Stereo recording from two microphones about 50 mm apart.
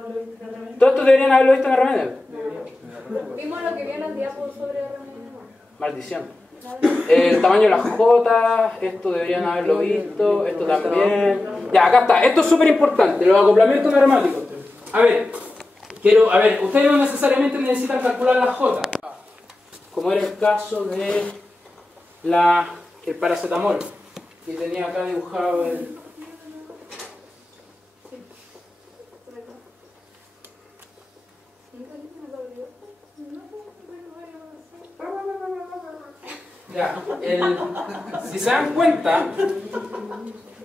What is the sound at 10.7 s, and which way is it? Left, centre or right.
A man's voice, centre.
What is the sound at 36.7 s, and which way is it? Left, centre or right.
Chuckle, centre.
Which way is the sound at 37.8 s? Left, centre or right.
Centre.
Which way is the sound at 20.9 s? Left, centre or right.
Centre.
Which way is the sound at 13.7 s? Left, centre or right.
Right.